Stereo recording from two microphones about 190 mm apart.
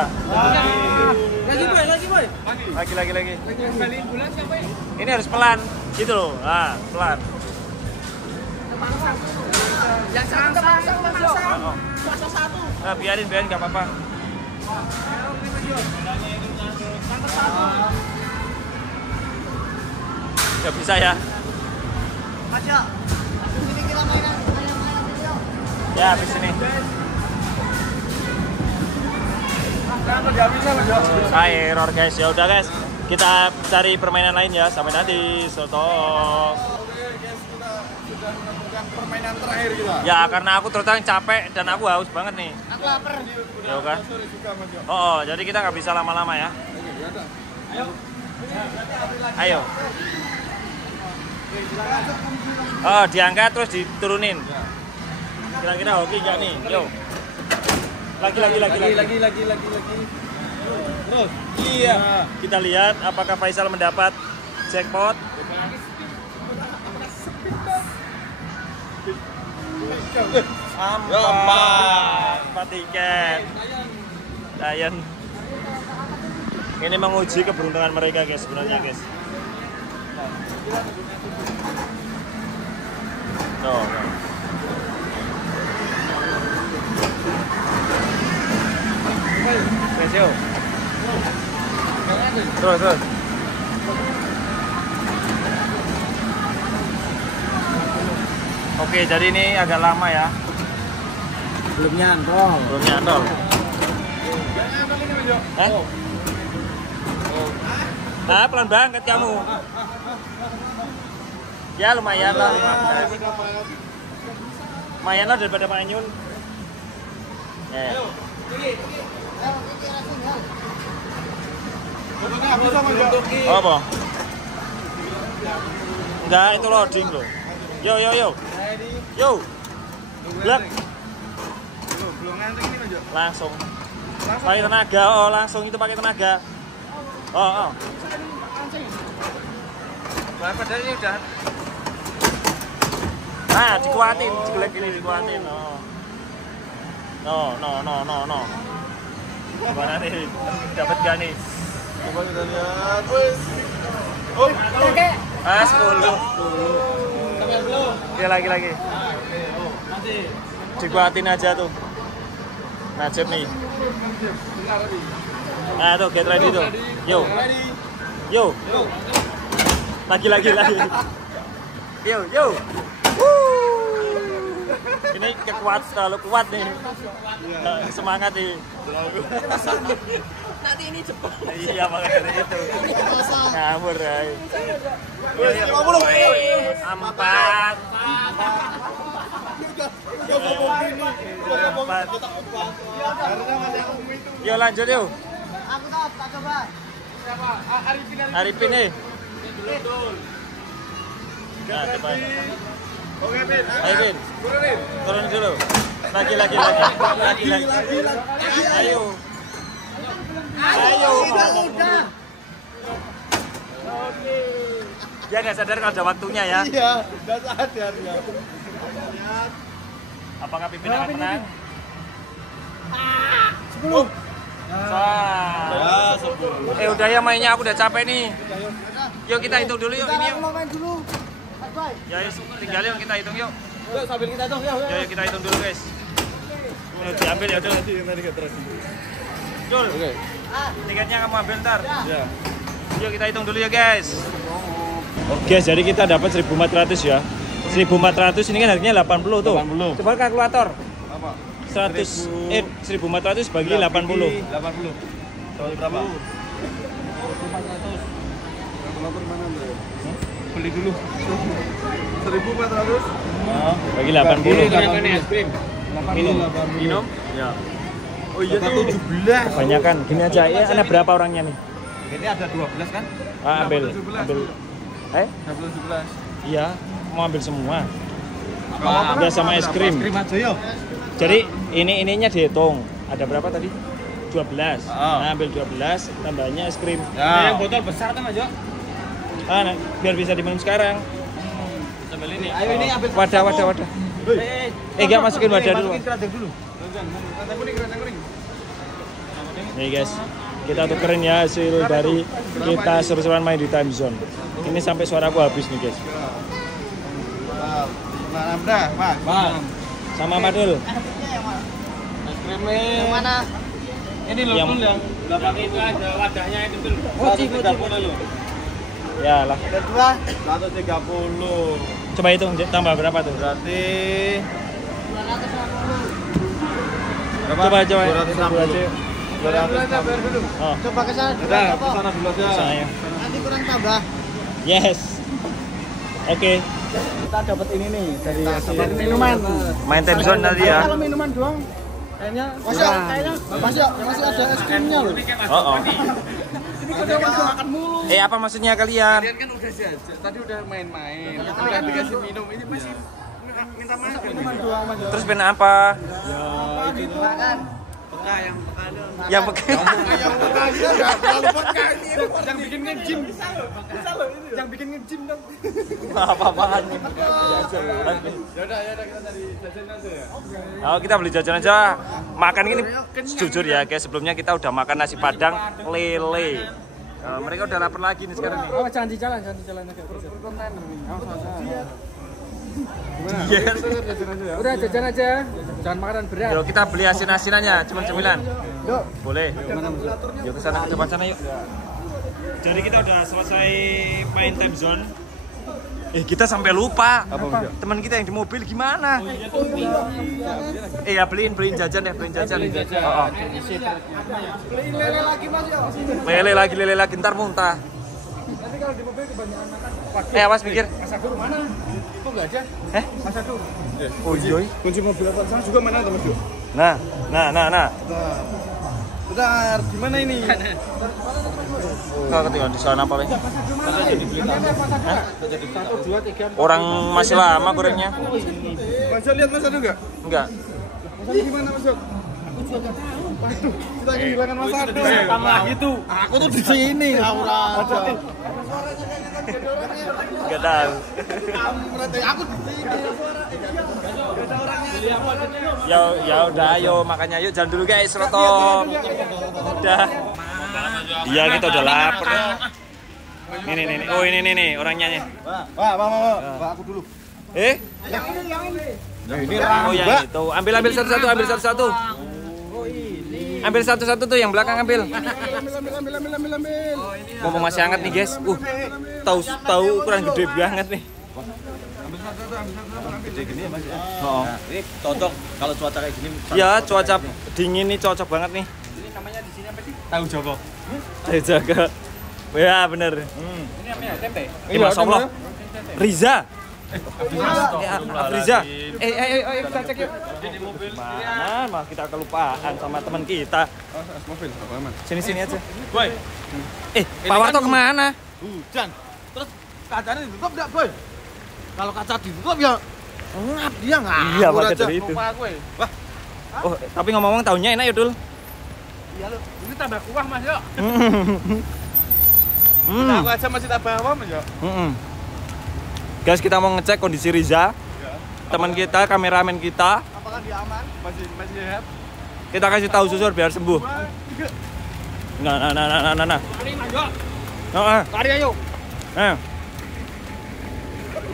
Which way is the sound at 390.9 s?
25° right (ahead or behind).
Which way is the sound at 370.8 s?
15° right (ahead or behind).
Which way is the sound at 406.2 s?
5° right (ahead or behind).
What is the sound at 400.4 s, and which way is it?
A man's voice, 5° right (ahead or behind).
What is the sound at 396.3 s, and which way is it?
A man's voice, 15° right (ahead or behind).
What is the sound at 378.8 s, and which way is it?
Speech, 20° left (ahead or behind).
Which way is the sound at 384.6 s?
Centre (ahead or behind).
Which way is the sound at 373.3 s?
10° right (ahead or behind).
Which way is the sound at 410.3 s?
5° right (ahead or behind).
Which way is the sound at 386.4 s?
20° right (ahead or behind).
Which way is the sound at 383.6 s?
25° right (ahead or behind).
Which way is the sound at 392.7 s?
45° right (ahead or behind).